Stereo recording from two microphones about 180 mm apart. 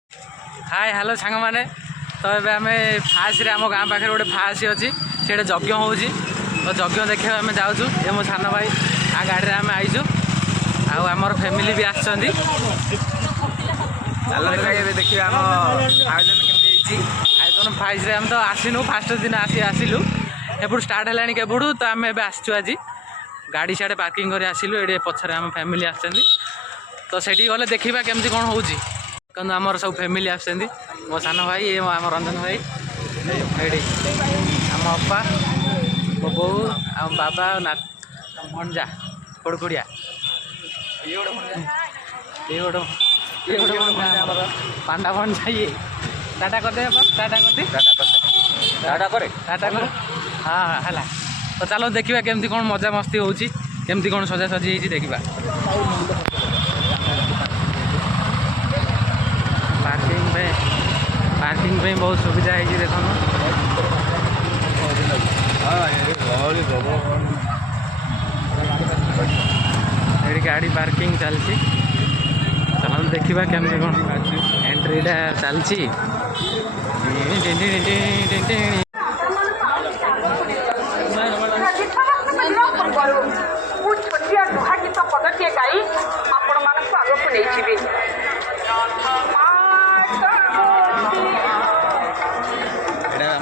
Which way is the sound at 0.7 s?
5° left (ahead or behind).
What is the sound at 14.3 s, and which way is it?
Speech, 15° right (ahead or behind).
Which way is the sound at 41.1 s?
50° right (ahead or behind).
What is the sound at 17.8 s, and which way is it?
Speech, 5° left (ahead or behind).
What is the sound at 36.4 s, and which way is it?
Speech, 15° left (ahead or behind).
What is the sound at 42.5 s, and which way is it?
Speech, 20° left (ahead or behind).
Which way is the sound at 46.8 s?
5° left (ahead or behind).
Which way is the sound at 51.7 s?
Centre (ahead or behind).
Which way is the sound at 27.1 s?
5° left (ahead or behind).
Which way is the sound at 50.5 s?
10° left (ahead or behind).